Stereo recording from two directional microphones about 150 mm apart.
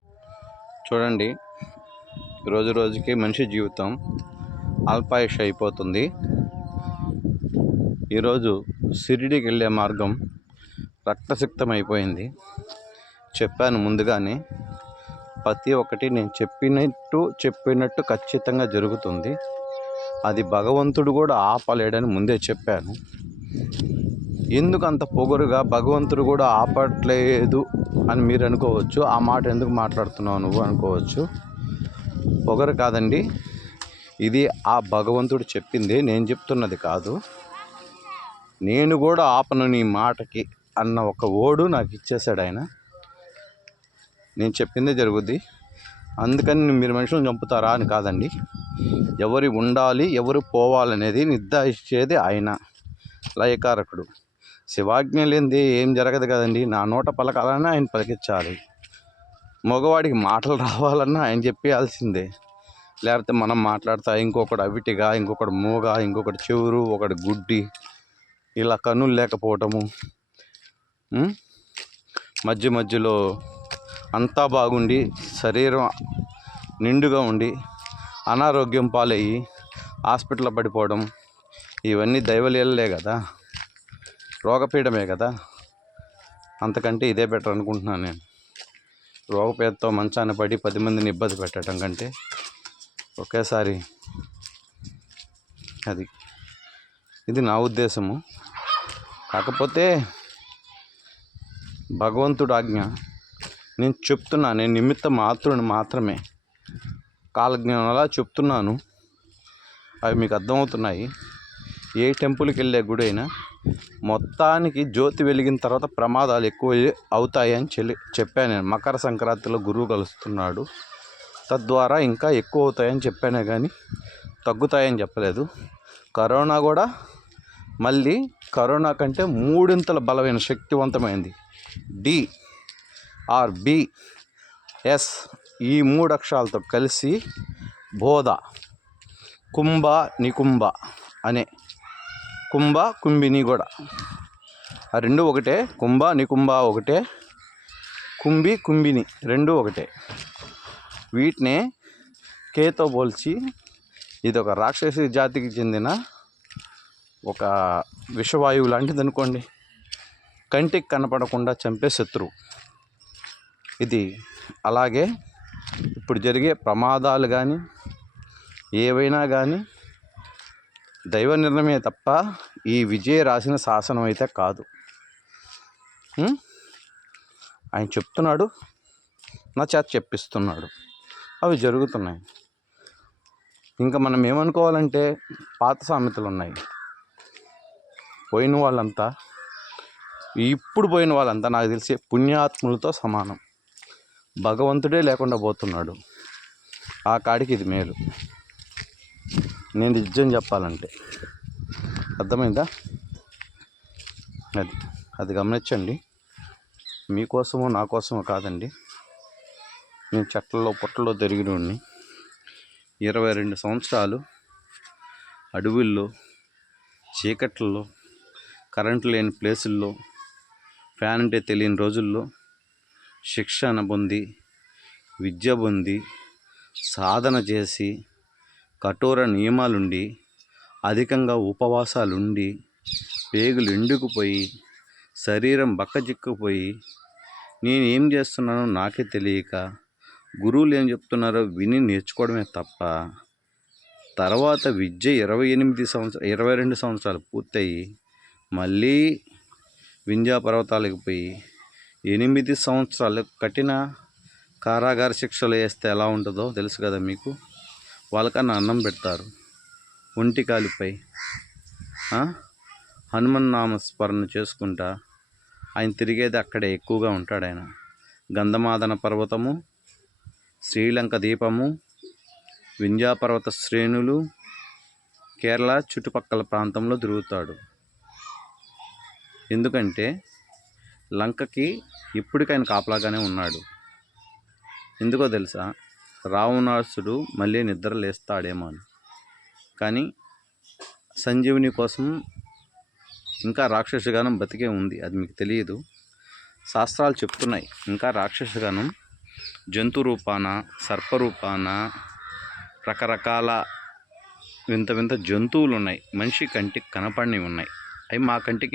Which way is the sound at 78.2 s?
5° right (ahead or behind).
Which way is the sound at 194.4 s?
5° right (ahead or behind).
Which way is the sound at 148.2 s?
10° right (ahead or behind).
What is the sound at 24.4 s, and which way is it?
Speech, 5° right (ahead or behind).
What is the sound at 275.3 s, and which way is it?
Speech, 10° right (ahead or behind).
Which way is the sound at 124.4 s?
Centre (ahead or behind).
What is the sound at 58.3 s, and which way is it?
Speech, 70° left (ahead or behind).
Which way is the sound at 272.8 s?
10° right (ahead or behind).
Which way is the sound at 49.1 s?
5° right (ahead or behind).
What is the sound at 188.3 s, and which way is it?
Speech, 15° right (ahead or behind).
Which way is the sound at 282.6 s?
5° right (ahead or behind).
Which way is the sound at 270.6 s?
10° right (ahead or behind).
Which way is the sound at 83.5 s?
90° left.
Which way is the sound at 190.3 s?
5° left (ahead or behind).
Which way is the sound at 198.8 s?
75° left (ahead or behind).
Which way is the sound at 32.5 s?
10° right (ahead or behind).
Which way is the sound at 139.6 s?
5° right (ahead or behind).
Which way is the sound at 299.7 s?
5° right (ahead or behind).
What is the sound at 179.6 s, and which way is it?
Speech, centre (ahead or behind).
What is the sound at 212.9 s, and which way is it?
Speech, 5° right (ahead or behind).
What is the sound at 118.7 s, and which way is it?
Speech, centre (ahead or behind).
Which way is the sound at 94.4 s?
90° left.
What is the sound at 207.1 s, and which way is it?
Speech, 15° right (ahead or behind).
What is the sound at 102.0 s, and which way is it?
Speech, 15° right (ahead or behind).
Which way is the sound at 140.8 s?
5° right (ahead or behind).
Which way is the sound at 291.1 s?
10° right (ahead or behind).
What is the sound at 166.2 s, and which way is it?
Speech, 15° right (ahead or behind).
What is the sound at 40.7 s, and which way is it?
Speech, 15° right (ahead or behind).